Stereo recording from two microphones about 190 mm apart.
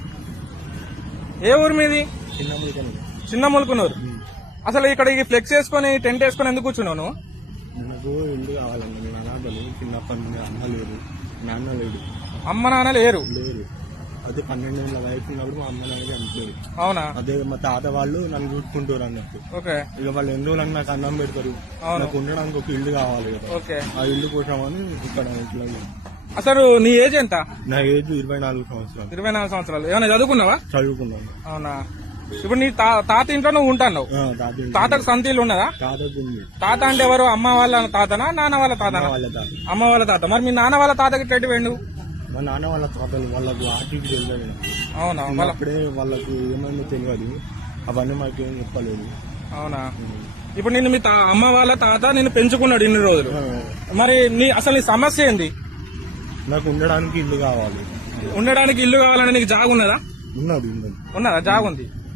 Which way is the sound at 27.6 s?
70° right (ahead or behind).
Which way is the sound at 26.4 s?
25° right (ahead or behind).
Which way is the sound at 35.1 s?
25° right (ahead or behind).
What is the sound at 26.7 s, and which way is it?
A man's voice, 45° right (ahead or behind).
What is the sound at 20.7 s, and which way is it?
Speech, 65° right (ahead or behind).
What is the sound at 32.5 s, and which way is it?
Speech, centre (ahead or behind).